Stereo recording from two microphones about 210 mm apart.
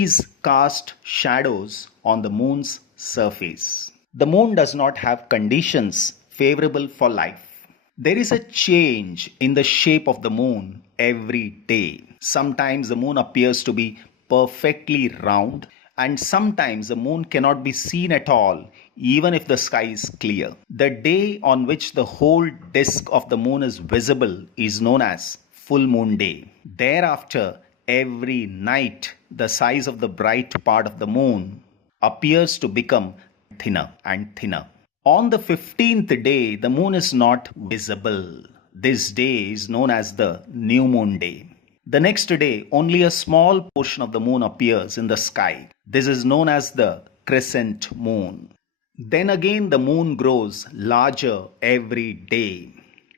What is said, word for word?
These cast shadows on the moon's surface. The moon does not have conditions favorable for life. There is a change in the shape of the moon every day. Sometimes the moon appears to be perfectly round, and sometimes the moon cannot be seen at all, even if the sky is clear. The day on which the whole disk of the moon is visible is known as full moon day. Thereafter, every night, the size of the bright part of the moon appears to become thinner and thinner. On the fifteenth day, the moon is not visible. This day is known as the new moon day. The next day, only a small portion of the moon appears in the sky. This is known as the crescent moon. Then again, the moon grows larger every day.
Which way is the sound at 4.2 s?
30° left (ahead or behind).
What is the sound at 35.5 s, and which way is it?
Speech, 45° left (ahead or behind).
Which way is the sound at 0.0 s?
45° left (ahead or behind).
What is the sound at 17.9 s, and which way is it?
Speech, 45° left (ahead or behind).